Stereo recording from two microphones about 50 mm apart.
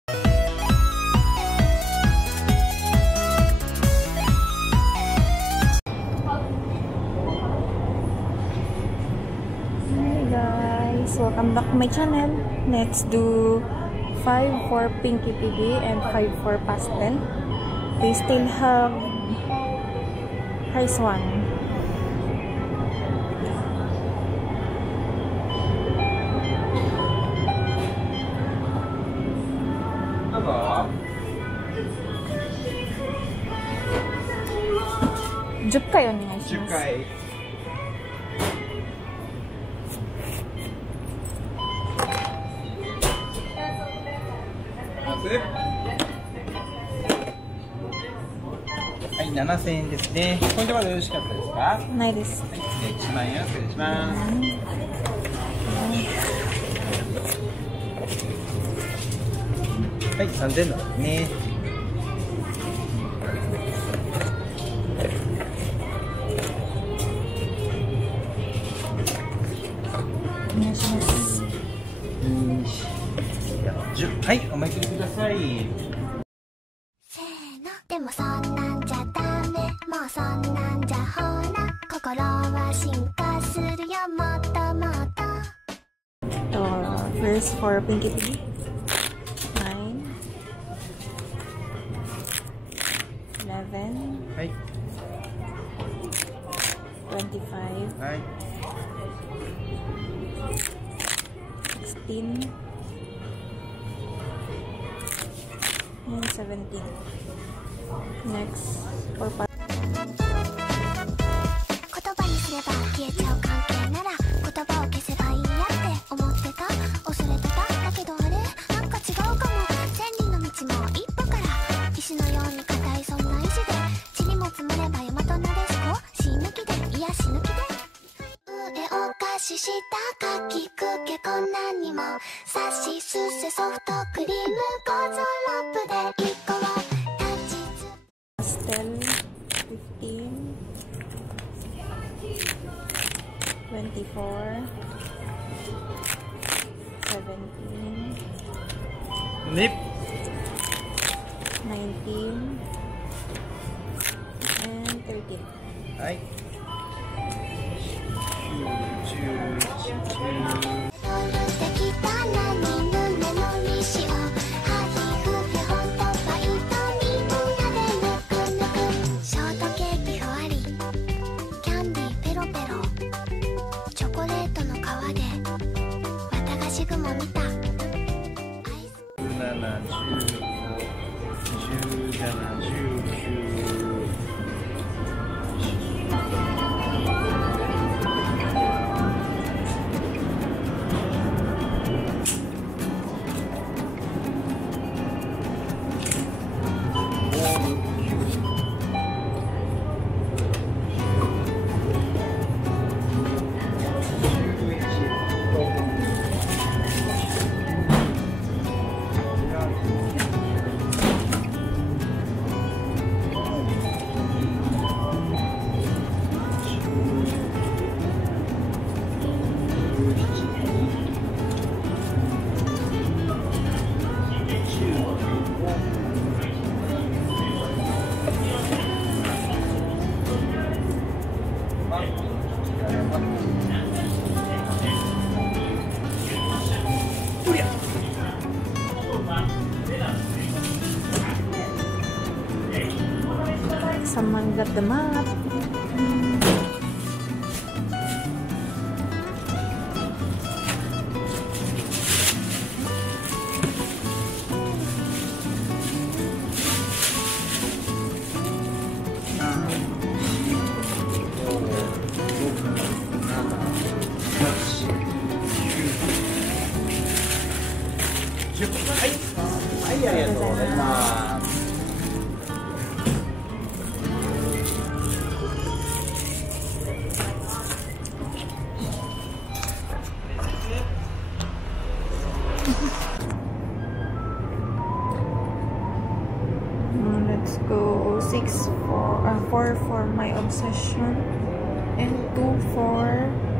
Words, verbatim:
Welcome back to my channel. Let's do five for Pinky Piggy and five for Pastel. They still have price one. ten回お願いします。ten回。はい、ななせんえんですね。これでまだよろしかったですか？ないです。はい、いちまんえんお願いします。はい、さんぜんえんなんですね。お願いします。じゅう、はい、お待ちください。せーの、でもそんなんじゃダメ、もうそんなんじゃほら、心は進化するよ、もっともっと。Uh, first for Pinky Piggy. nine, eleven, はい。twenty-five, はい。sixteen, and seventeen. Next for Pastel. 言葉にすれば消えちゃう関係なら言葉を消せばいいやって思ってた、恐れてた。だけどあれなんか違うかも。千里の道も一歩から、石のように硬いそんな意志で、地にも積もれば大和なでしこ、死ぬ気で、いや死ぬ気で、上お菓子下かきくけこんなにも、さしすせソフトクリームゴゾロップでいっこはPastel fifteen, twenty-four, seventeen, Nip. nineteen, and thirteen. はい。じゅういち、じゅう。Someone got the map. Ay, ay, ay, ay, 四 for my obsession and two for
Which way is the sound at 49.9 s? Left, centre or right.
Right.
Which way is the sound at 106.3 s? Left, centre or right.
Left.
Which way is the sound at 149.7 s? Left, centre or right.
Centre.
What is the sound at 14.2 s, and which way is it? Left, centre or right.
A woman's voice, left.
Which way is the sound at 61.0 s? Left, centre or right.
Left.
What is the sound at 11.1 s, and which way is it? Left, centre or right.
Music, left.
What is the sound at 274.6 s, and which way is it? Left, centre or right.
Rattle, centre.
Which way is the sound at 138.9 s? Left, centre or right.
Right.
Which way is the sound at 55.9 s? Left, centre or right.
Right.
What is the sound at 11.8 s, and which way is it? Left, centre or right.
Speech, left.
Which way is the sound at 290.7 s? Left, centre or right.
Left.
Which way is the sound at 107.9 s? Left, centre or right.
Left.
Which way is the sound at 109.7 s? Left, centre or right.
Centre.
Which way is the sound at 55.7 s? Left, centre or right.
Centre.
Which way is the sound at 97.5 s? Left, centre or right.
Left.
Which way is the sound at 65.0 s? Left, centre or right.
Right.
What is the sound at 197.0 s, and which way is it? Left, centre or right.
Music, centre.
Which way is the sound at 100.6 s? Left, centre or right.
Right.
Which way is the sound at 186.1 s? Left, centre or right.
Centre.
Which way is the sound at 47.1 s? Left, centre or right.
Right.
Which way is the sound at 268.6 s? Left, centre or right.
Centre.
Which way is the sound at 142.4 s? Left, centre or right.
Right.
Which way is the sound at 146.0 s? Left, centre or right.
Right.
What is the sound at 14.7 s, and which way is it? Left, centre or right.
Speech, left.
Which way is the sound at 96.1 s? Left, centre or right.
Right.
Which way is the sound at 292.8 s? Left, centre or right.
Left.